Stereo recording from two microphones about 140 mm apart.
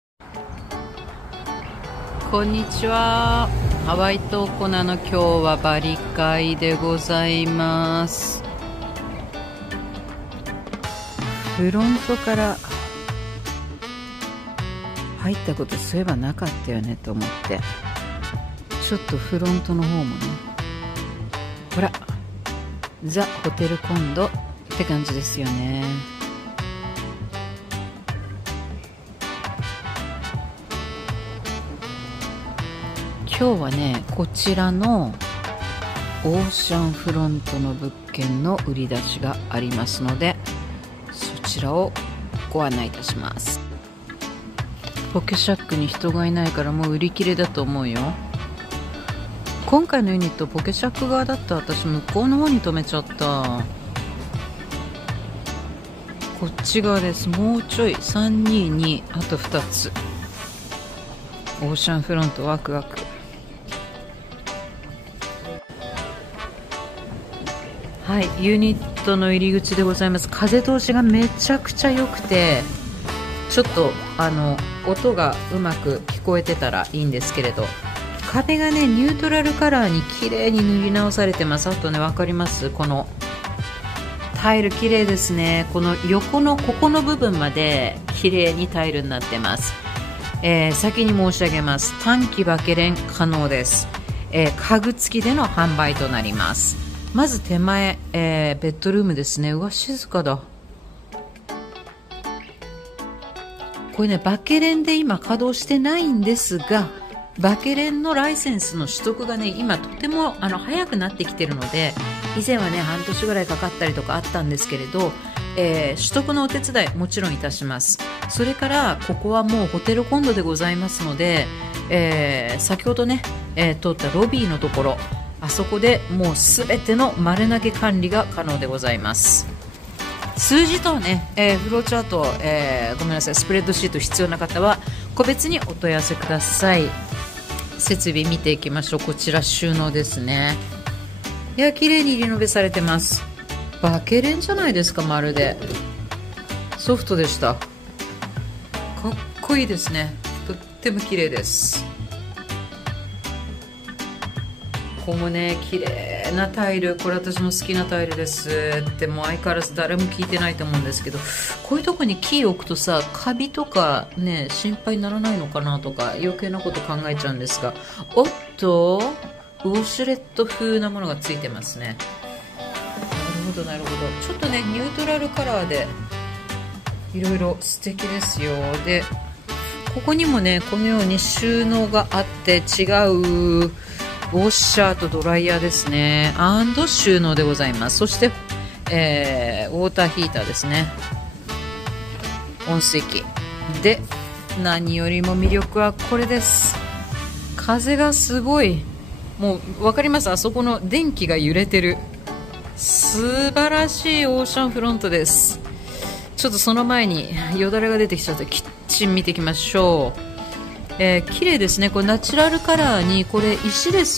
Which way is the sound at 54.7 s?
Centre (ahead or behind).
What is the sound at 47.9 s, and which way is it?
Music, centre (ahead or behind).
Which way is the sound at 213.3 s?
Centre (ahead or behind).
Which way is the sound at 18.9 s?
Centre (ahead or behind).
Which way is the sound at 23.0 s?
5° right (ahead or behind).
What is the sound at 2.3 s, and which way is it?
Speech, 5° right (ahead or behind).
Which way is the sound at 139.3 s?
10° left (ahead or behind).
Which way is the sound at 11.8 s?
Centre (ahead or behind).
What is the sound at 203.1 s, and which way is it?
Speech, 5° right (ahead or behind).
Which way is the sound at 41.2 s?
Centre (ahead or behind).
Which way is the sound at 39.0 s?
10° right (ahead or behind).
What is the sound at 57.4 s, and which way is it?
Speech, 10° right (ahead or behind).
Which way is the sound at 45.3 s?
5° right (ahead or behind).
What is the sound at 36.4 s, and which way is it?
Speech, 15° right (ahead or behind).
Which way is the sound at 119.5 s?
Centre (ahead or behind).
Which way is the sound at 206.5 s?
Centre (ahead or behind).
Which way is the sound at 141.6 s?
20° right (ahead or behind).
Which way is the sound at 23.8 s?
Centre (ahead or behind).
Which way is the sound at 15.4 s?
15° right (ahead or behind).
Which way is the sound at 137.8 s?
Centre (ahead or behind).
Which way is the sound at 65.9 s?
Centre (ahead or behind).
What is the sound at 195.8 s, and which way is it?
A woman's voice, centre (ahead or behind).